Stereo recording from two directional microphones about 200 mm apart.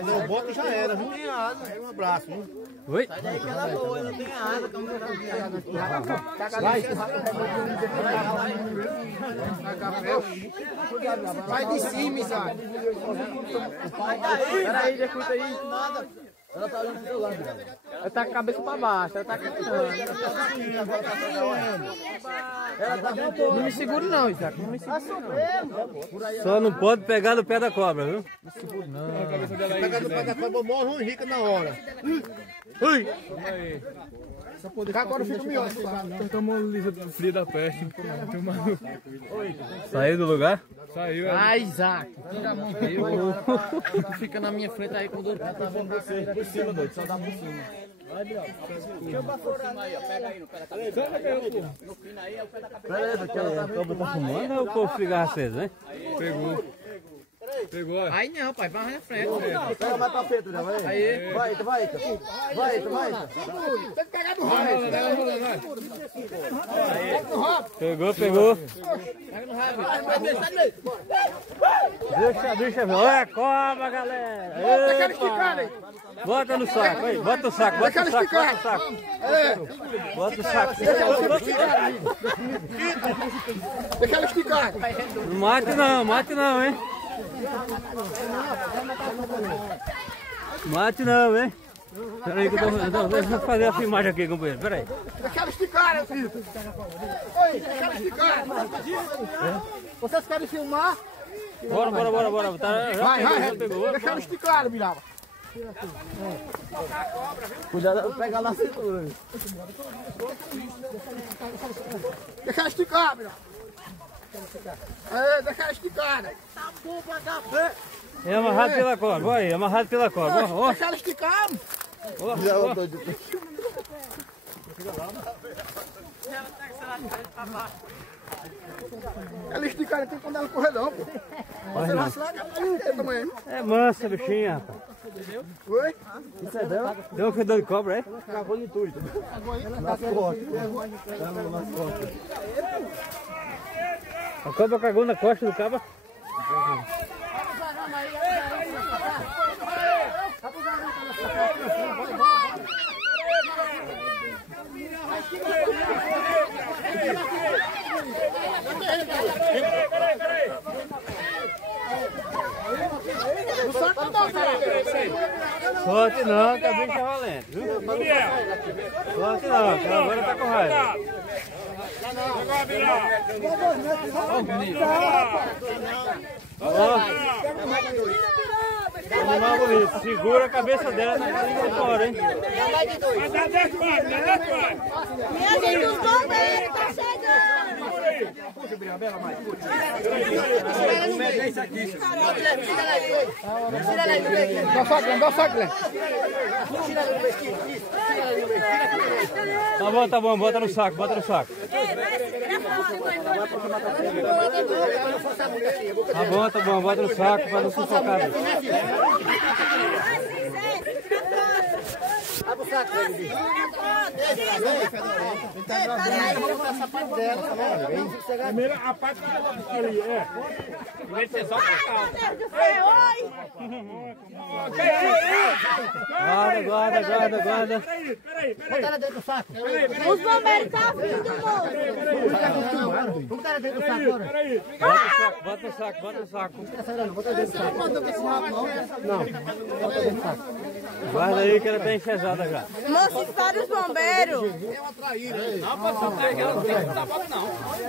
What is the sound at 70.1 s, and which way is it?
Speech, 50° left (ahead or behind).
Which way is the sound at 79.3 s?
30° right (ahead or behind).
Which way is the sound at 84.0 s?
25° right (ahead or behind).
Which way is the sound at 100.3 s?
5° right (ahead or behind).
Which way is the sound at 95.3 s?
15° left (ahead or behind).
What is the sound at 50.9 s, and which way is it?
Speech, 55° left (ahead or behind).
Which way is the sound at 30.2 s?
50° right (ahead or behind).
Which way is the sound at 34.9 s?
25° left (ahead or behind).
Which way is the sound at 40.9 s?
55° left (ahead or behind).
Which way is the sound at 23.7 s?
30° left (ahead or behind).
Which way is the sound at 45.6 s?
40° left (ahead or behind).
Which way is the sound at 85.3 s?
10° right (ahead or behind).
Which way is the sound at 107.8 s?
25° left (ahead or behind).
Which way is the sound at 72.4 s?
Centre (ahead or behind).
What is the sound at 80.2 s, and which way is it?
Speech, 5° right (ahead or behind).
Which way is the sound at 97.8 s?
50° left (ahead or behind).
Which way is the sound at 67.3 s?
25° left (ahead or behind).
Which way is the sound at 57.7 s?
55° left (ahead or behind).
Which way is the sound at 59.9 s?
20° left (ahead or behind).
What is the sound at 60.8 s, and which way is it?
Speech, 50° left (ahead or behind).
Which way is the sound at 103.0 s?
30° left (ahead or behind).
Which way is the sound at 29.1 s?
45° left (ahead or behind).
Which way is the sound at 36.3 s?
45° left (ahead or behind).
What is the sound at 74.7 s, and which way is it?
Speech, 15° right (ahead or behind).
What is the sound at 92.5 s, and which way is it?
Speech, 5° right (ahead or behind).